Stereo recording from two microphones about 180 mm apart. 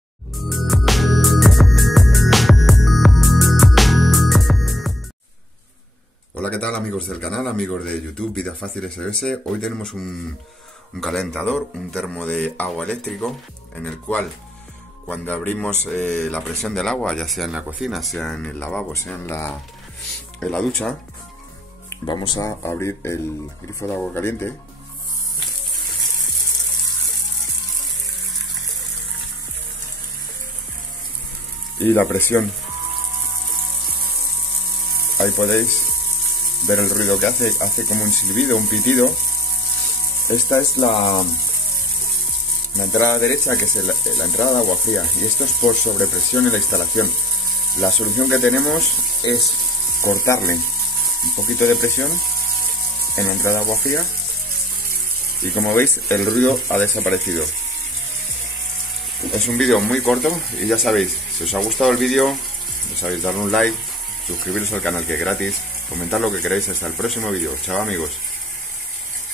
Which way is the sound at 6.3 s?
5° left (ahead or behind).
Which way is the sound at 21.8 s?
25° left (ahead or behind).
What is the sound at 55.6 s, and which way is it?
Speech, 10° left (ahead or behind).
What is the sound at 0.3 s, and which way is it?
Music, centre (ahead or behind).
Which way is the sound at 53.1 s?
15° left (ahead or behind).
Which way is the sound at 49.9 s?
15° left (ahead or behind).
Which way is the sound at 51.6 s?
15° left (ahead or behind).